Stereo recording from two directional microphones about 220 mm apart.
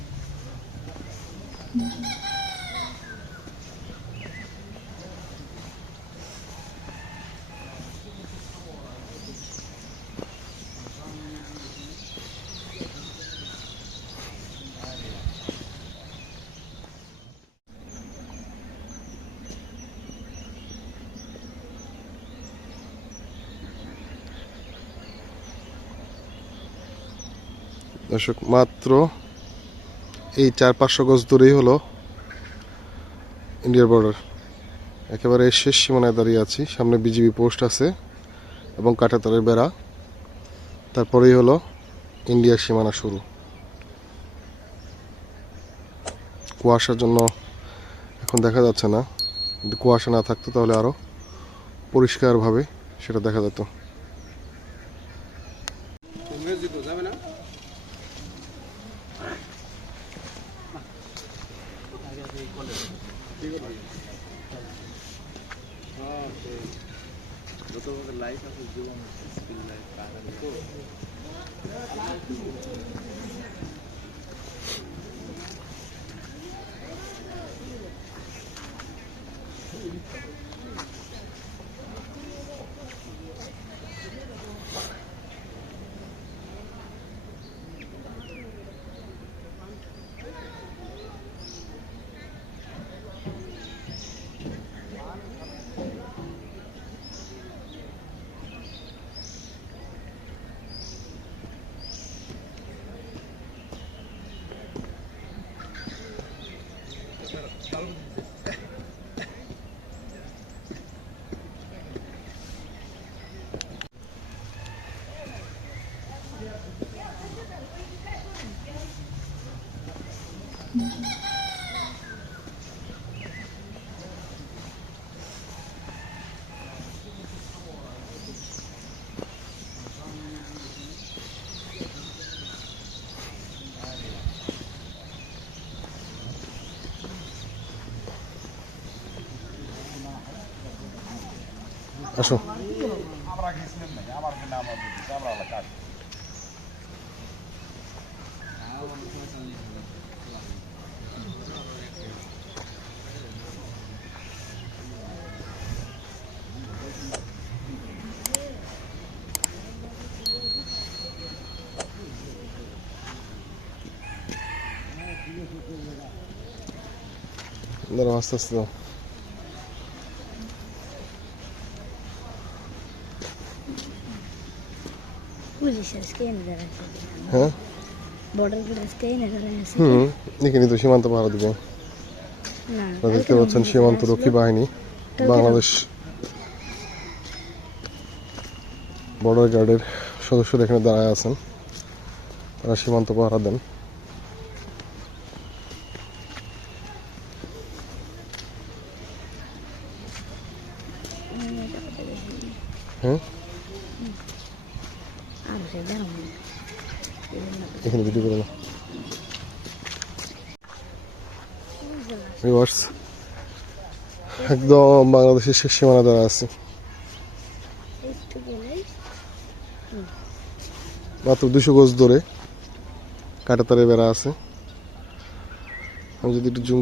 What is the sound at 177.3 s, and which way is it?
Speech, 15° left (ahead or behind).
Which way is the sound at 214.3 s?
5° left (ahead or behind).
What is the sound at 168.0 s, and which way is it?
Speech, 15° left (ahead or behind).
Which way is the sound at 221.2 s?
10° left (ahead or behind).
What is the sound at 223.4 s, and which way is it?
Speech, 5° right (ahead or behind).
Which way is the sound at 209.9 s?
10° left (ahead or behind).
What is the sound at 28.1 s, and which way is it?
Speech, centre (ahead or behind).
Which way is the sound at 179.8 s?
15° left (ahead or behind).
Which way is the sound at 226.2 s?
Centre (ahead or behind).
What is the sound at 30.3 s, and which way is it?
Speech, centre (ahead or behind).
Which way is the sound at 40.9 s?
Centre (ahead or behind).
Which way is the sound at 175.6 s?
45° left (ahead or behind).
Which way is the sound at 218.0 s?
55° left (ahead or behind).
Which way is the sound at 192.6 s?
10° left (ahead or behind).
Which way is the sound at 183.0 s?
15° left (ahead or behind).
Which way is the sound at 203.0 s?
5° left (ahead or behind).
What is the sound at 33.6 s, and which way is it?
Speech, centre (ahead or behind).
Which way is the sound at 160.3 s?
Centre (ahead or behind).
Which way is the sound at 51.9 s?
Centre (ahead or behind).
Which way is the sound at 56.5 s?
50° right (ahead or behind).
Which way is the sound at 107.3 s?
55° right (ahead or behind).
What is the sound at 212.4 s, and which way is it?
Speech, 10° left (ahead or behind).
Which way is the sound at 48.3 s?
Centre (ahead or behind).